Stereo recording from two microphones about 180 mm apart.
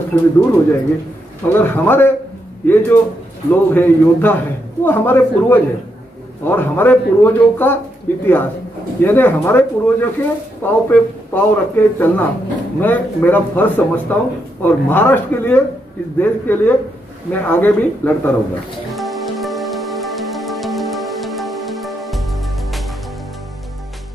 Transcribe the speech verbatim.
भी दूर हो जाएंगे। अगर हमारे ये जो लोग हैं, योद्धा हैं, वो हमारे पूर्वज हैं और हमारे पूर्वजों का इतिहास, यानी हमारे पूर्वजों के पाँव पे पाँव रख के चलना मैं मेरा फर्ज समझता हूँ और महाराष्ट्र के लिए, इस देश के लिए मैं आगे भी लड़ता रहूंगा।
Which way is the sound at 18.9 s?
Centre (ahead or behind).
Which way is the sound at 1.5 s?
10° left (ahead or behind).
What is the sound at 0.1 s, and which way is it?
Speech, 10° left (ahead or behind).